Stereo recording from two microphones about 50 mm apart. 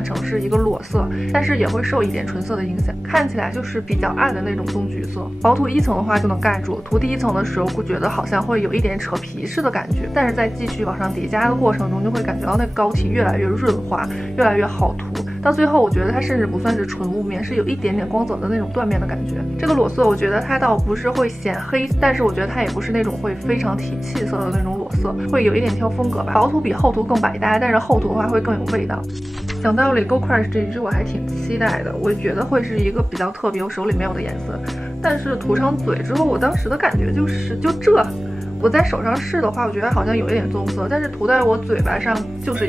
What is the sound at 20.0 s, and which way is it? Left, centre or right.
Speech, centre.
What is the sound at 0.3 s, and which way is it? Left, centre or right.
Speech, centre.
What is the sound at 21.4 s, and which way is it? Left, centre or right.
Speech, centre.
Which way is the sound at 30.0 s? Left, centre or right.
Centre.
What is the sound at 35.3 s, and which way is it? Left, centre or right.
Speech, centre.